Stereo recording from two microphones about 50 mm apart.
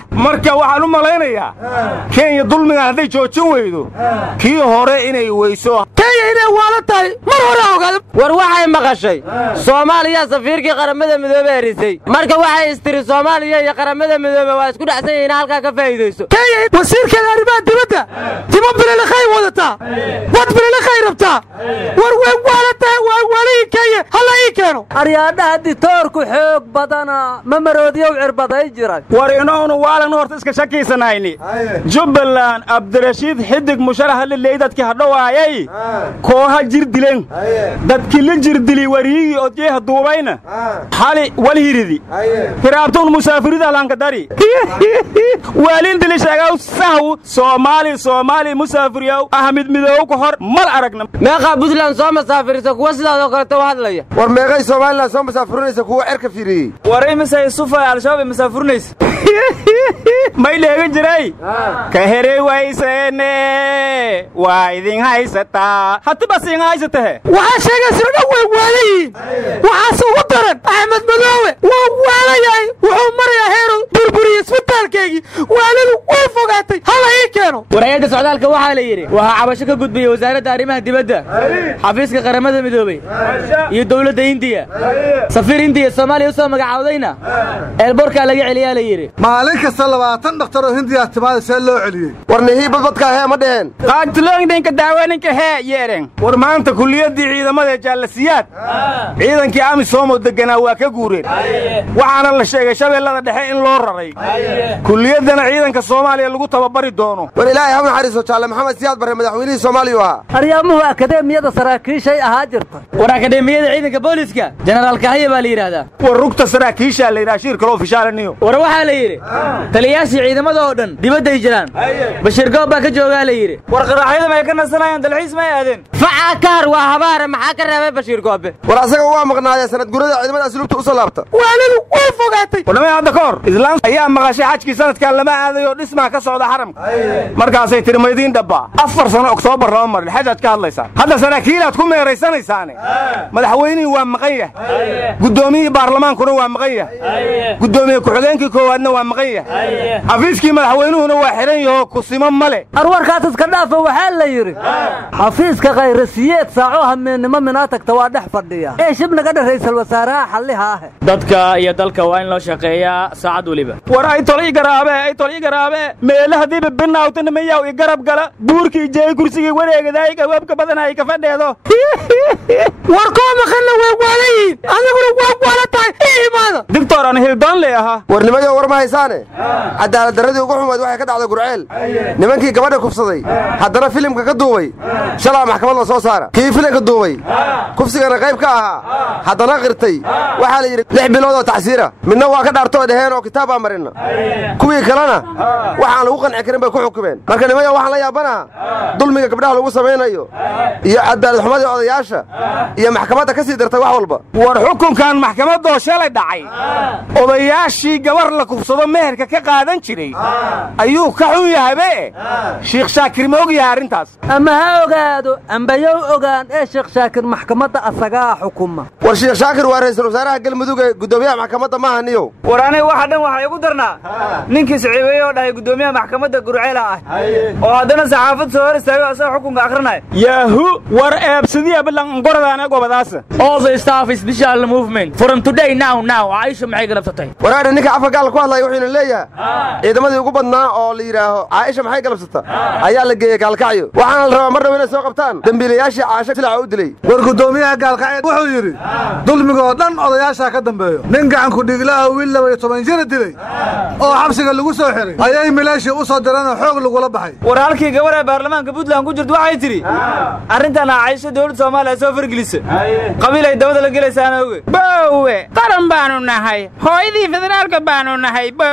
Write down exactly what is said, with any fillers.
marka waxaan u malaynayaa Kenya dulmiga haday joojin weydo kii hore inay weyso Kenya inay wala tahay mar hore ogaad war waxay maqashay Soomaaliya safiirkii qaramada midoobe erisay marka waxay istiri Soomaaliya iyo qaramada midoobe waa isku dhacsan yihiin halka ka faa'iideyso Kenya wasiirka arrimaha dibadda timo bilaa khayr wadata wad bilaa khayr rabta war way wala tahay waa wali Kenya hala ii keeno aryaadaha ditoorku xoog badana ma maroodiyo cirbaday jiray war inoo waalan horta iska shakiisanayni Jubbaland Abdirashiid Xidig musharaha leeydadkii hadhawaayay kooha jir dileen dadkii la jir dili wariyii oo jeeha duubayna xali walhiridi hiraabtoon musaafirida laanka dari waalin dili sheegaw saw Soomaali Soomaali musaafiriyow Ahmed Midoow ku hor mal aragna meeqa Puntland soo musaafirisa kuwa sidaas oo kale ta hadlaya war meeqay Soomaaliland soo musaafirinaysa kuwa cirka fiiriyay war imisa Suufa al-Shabaab musaafirinaysa may leega jiray ka heray wayseene waa idin haysata hatta basin haysata waxa sheegay sirna way waalay waxa soo daran Ahmed Midoow waa waalay wuxuu maray heero burburi isbitaalkeegi waaladu way fogaatay hala ii keeno warayada socdaalka waxa la yiri waxa cabasho ka gudbiyay wasaaradda arrimaha dibadda xafiiska qaramada midoobe iyo dawladda Hindiya safiir Hindiya Soomaaliya soo magacaawdayna eelborka laga celiyaa la yiri maalin kasta labaatan dhaqtar oo Hindiya timaada soo loo celiyay warnihii badbadka ah ma dheen qaadlooyinka daawaninka hee yeereen war maanta kulliyadii ciidamada jaalasiyaad ciidankii amisom oo deganaa waa ka guureen waxaana la sheegay shabeellada dhexe in loo raray kulliyadana ciidanka Soomaaliya lagu tababari doono war ilaahay ha naxariiso Jaale Maxamed Siyaad Barre madaxweynaha Soomaaliya ah aryaamaha akademiyada saraakiisha ay ahaa jirta war akademiyada ciidanka booliska General Kahaya baa la yiraahdaa war rugta saraakiisha la yiraahdaa shirka loo fishaalaniyo war waxa la yiri taliyaasi ciidamada oo dhan dibadda jiraan Bashir Goob baa ka jooga la yiri war qaraxyada ma ka nasanayaan dalxiis ma aadeen facaakar waa habaar maxaa ka reebay Bashir Goob war asaga waa maqnaaya sanad gurada ciidamada asluubta u salaabta waaladu way fogaatay wadama hadda koor islaam ayaa maqashay xajkii sanadkan lama aadayo dhismaha ka socda xaramka markaas ay tirmaydin dhaba afar sano Oktoobar loo maray xajad ka hadlaysa hadda saraakiilaad ku meeraysanaysaane madaxweynaha waa maqan yahay gudoomiyaha baarlamaankuna waa maqan yahay gudoomiyaha ku-xigeenka koowaadna waa maqan yahay xafiiskii madaxweynuhuna waa xiran yahay kusimo male arwarkaas iska dhaaf waxa la yiri xafiiska qayrasiyeed saaco hameenimo mina tagta waa dhex fadhiya ee shibnaga dhareysal wasaaraha xalliha ah dadka iyo dalka waa in loo shaqeeyaa saacad waliba war ay tolay garaabe ay tolay garaabe meelaha dib binaawtan ma yaw i garab gala buurkii jeey kursiga wareegaday gawaabka badan ay ka fadheedo war kooma khalla way waalay anaguna waa wala tahay iimaada doctor aan hildan leeyaha war nimayo war ma haysaane cadaalad daradii ugu xumayd waxay ka dhacday Gurceel nimankii gabadha kufsaday haddana filimka ka duubay shalay maxkamad la soo saara kii filimka duubay kufsigana qayb ka ahaa haddana qirtay waxa la yiri lix bilood oo tacsiira midna waa ka dhaartay dhaheen oo kitaab amarina kuwii kalena waxaan lagu qanci karin bay ku xukumeen marka nimayo waxaan la yaabana dulmiga gabdhaha lagu sameeyo iyo cadaalad xumada odayaasha iyo maxkamadda ka sii dartay wax walba war xukunkan maxkamadda shalay dhacay odayaashii gabar la kufsado meherka ka qaadan jiray ayuu ka xun yahay Sheekh Shaakir ma og yahay arintaas ama ha ogaado ambayo ogaan ee Sheekh Shaakir maxkamadda asaga xukuma war Sheekh Shaakir waa ra'iisul wasaaraha galmudug ee gudoomiyaha maxkamadda ma ahaniyo war anay waxa dhan waxa igu darnaa ninkii siciibeeyo oo dhahay gudoomiyaha maxkamadda Gurceel ah oo haddana saxaafad soo hor istaagay asoo xukunka akhrinay yahu war eebsidiya bilan goradana gobadaas all the staff is special movement from today now now Aisha maxay galabsatay waraad ninka afagaal ku hadlay wuxuu leeyahay ciidamadii ugu badnaa oo la yiraahdo Aisha maxay galabsatay ayaa la geeyay gaalkacyo waxaan la rabaa mar dhaw inay soo qabtaan dambiilayaashii Aisha tilaa u dilay war gudoomiyaha gaalkacyo wuxuu yiri dulmiga oo dhan odayaasha ka dambeeyo nin gacan ku dhiglaha wiil laba iyo toban jir dilay oo xabsiga lagu soo xiray ayay milaashii u soo diraan xoog lagu la baxay war halkii gabar baarlamaanka Puntland ku jirto waxay tiri arintan Aisha dawladda Soomaaliya soo fargelisay qabiil ay dawladda la galeysaan oge baawe qaran baanu nahay hooyadii federaalka baanu nahay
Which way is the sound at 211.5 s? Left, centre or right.
Left.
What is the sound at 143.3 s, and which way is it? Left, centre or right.
Speech, left.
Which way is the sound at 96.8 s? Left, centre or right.
Left.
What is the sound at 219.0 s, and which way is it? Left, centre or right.
A man's voice, centre.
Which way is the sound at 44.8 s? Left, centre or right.
Centre.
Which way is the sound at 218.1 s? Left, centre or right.
Right.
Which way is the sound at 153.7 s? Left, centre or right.
Right.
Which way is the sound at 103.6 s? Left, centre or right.
Centre.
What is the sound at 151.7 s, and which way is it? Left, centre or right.
A man's voice, centre.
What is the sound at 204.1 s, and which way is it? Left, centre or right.
A man's voice, centre.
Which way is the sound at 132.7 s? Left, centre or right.
Left.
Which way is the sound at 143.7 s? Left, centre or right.
Left.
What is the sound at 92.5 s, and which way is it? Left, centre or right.
A man's voice, centre.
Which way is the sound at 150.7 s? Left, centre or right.
Left.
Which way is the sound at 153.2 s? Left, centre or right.
Right.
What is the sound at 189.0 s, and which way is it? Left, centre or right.
A man's voice, centre.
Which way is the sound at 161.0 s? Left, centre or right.
Centre.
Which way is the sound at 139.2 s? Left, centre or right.
Left.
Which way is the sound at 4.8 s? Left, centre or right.
Left.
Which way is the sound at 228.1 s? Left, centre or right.
Centre.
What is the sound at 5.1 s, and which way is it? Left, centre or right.
Speech, left.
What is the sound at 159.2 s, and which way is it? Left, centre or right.
Speech, right.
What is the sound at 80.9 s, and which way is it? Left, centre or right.
A man's voice, centre.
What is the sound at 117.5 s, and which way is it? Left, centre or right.
A man's voice, centre.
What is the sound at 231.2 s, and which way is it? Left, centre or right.
A man's voice, centre.